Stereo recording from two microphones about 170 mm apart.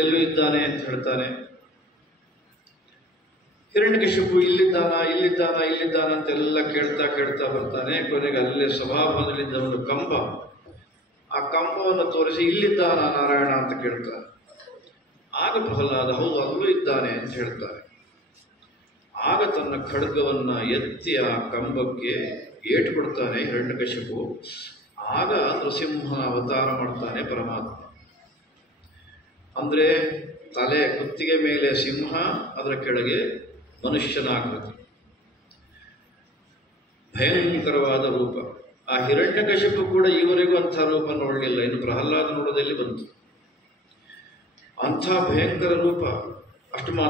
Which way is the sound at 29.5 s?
70° left (ahead or behind).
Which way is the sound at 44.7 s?
75° left (ahead or behind).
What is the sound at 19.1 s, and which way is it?
A man's voice, 70° left (ahead or behind).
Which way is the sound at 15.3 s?
70° left (ahead or behind).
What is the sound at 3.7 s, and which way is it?
A man's voice, 75° left (ahead or behind).